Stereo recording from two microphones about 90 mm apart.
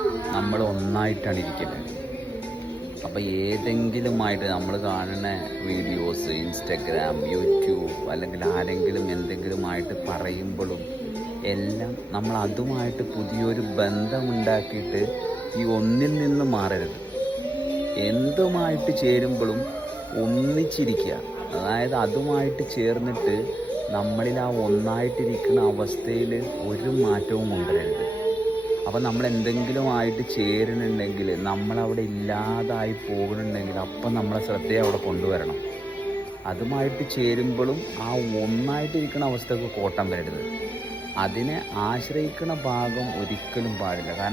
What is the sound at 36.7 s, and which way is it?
Speech, 15° left (ahead or behind).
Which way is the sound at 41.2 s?
15° left (ahead or behind).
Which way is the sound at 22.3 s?
15° left (ahead or behind).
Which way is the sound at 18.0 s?
15° left (ahead or behind).